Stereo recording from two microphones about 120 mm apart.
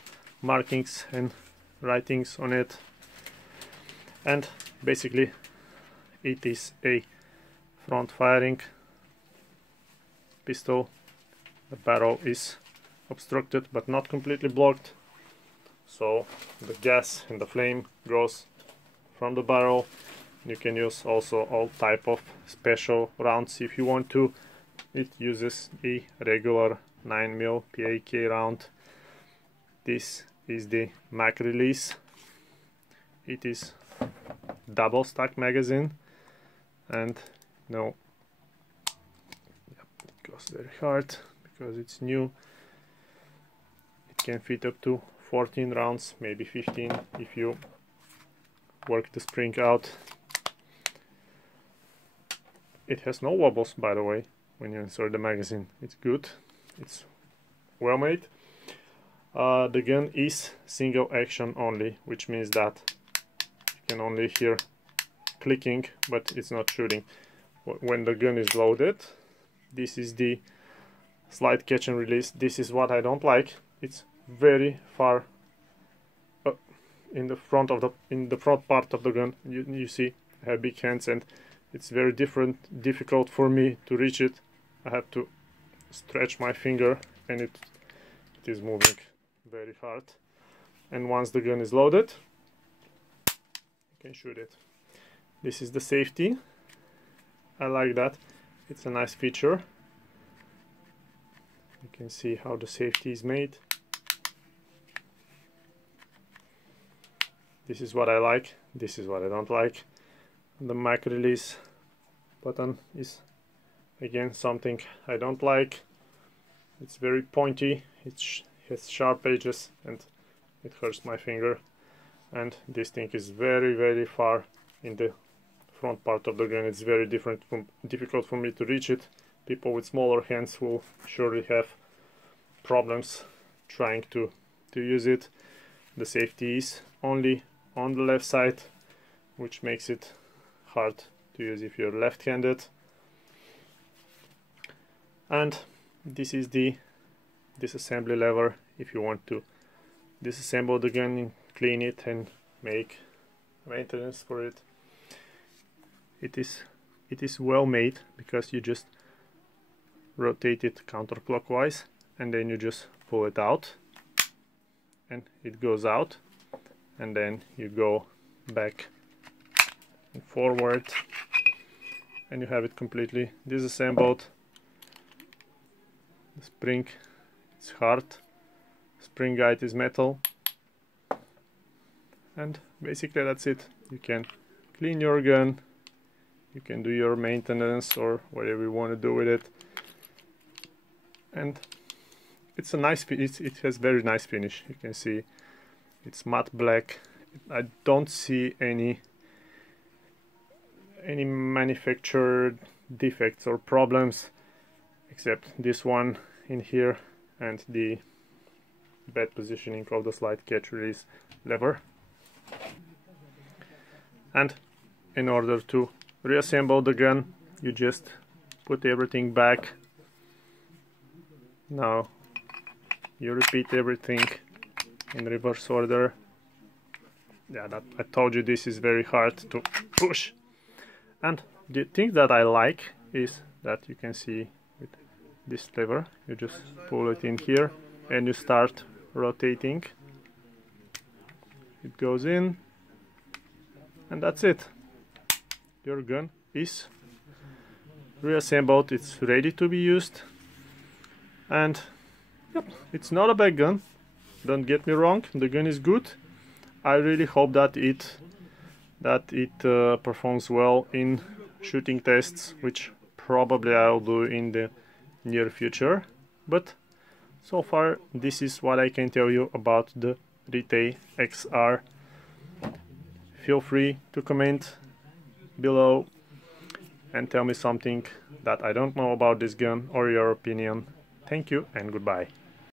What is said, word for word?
markings and writings on it, and basically it is a front firing pistol. The barrel is obstructed but not completely blocked, so the gas and the flame goes from the barrel. You can use also all type of special rounds if you want to. It uses a regular nine mil P A K round. This is the mag release. It is double stack magazine, and no, yep, it goes very hard because it's new. It can fit up to fourteen rounds, maybe fifteen if you work the spring out. It has no wobbles, by the way, when you insert the magazine. It's good, it's well made. Uh, the gun is single action only, which means that you can only hear clicking, but it's not shooting. When the gun is loaded, this is the slide catch and release. This is what I don't like. It's very far uh, in the front of the in the front part of the gun. You, you see, I have big hands and it's very different, difficult for me to reach it. I have to stretch my finger, and it, it is moving very hard. And once the gun is loaded, you can shoot it. This is the safety. I like that. It's a nice feature. You can see how the safety is made. This is what I like. This is what I don't like. The mag release button is again something I don't like. It's very pointy, it sh has sharp edges, and it hurts my finger. And this thing is very very far in the front part of the gun. It's very different from difficult for me to reach it. People with smaller hands will surely have problems trying to to use it. The safety is only on the left side, which makes it hard to use if you're left-handed. And this is the disassembly lever if you want to disassemble the gun and clean it and make maintenance for it. It is it is well made because you just rotate it counterclockwise and then you just pull it out and it goes out, and then you go back and forward and you have it completely disassembled. The spring is hard, spring guide is metal, and basically that's it. You can clean your gun, you can do your maintenance or whatever you want to do with it, and it's a nice it, it has very nice finish. You can see it's matte black. I don't see any any manufactured defects or problems except this one in here and the bad positioning of the slide catch release lever. And in order to reassemble the gun, you just put everything back. Now you repeat everything in reverse order. Yeah, that, I told you this is very hard to push. And the thing that I like is that you can see with this lever, you just pull it in here and you start rotating. It goes in, and that's it. Your gun is reassembled, it's ready to be used, and yep, it's not a bad gun. Don't get me wrong, the gun is good. I really hope that it that it uh, performs well in shooting tests, which probably I'll do in the near future. But so far this is what I can tell you about the Retay X R. Feel free to comment below and tell me something that I don't know about this gun or your opinion. Thank you and goodbye.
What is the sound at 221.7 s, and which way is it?
Speech, 15° left (ahead or behind).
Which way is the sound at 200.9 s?
10° right (ahead or behind).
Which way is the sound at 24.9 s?
30° left (ahead or behind).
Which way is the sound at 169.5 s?
10° right (ahead or behind).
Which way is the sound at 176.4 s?
5° left (ahead or behind).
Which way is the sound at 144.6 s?
5° right (ahead or behind).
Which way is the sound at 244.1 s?
10° left (ahead or behind).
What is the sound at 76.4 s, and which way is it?
Speech, 5° right (ahead or behind).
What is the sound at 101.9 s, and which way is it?
Speech, centre (ahead or behind).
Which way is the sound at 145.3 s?
5° right (ahead or behind).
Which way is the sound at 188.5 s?
5° left (ahead or behind).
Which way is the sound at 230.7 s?
15° left (ahead or behind).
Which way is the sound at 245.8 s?
10° left (ahead or behind).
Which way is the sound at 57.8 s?
10° right (ahead or behind).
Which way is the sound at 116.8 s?
5° left (ahead or behind).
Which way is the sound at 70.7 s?
Centre (ahead or behind).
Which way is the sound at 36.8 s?
Centre (ahead or behind).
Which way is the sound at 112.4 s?
30° left (ahead or behind).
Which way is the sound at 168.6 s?
Centre (ahead or behind).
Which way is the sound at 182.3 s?
Centre (ahead or behind).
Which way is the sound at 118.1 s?
5° left (ahead or behind).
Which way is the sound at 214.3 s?
5° left (ahead or behind).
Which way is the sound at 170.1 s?
Centre (ahead or behind).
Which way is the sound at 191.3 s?
Centre (ahead or behind).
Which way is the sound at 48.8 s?
Centre (ahead or behind).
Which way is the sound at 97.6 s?
Centre (ahead or behind).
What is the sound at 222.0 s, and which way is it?
Cutlery, 25° left (ahead or behind).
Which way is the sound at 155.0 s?
Centre (ahead or behind).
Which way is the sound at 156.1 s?
5° left (ahead or behind).